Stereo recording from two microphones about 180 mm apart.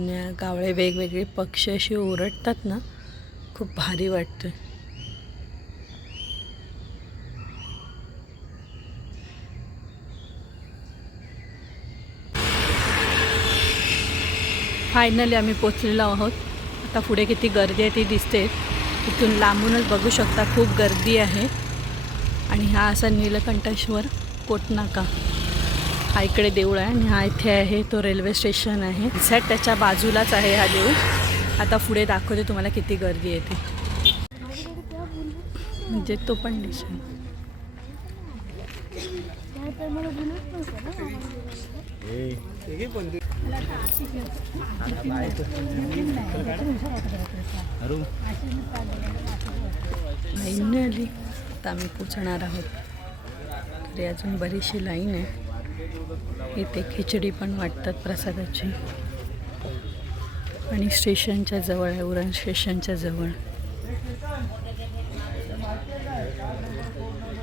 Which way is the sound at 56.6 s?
5° right (ahead or behind).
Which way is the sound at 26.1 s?
Centre (ahead or behind).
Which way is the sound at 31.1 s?
15° left (ahead or behind).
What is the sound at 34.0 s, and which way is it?
Vehicle, 70° right (ahead or behind).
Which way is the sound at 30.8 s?
25° right (ahead or behind).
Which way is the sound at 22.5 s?
Centre (ahead or behind).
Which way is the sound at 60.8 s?
10° right (ahead or behind).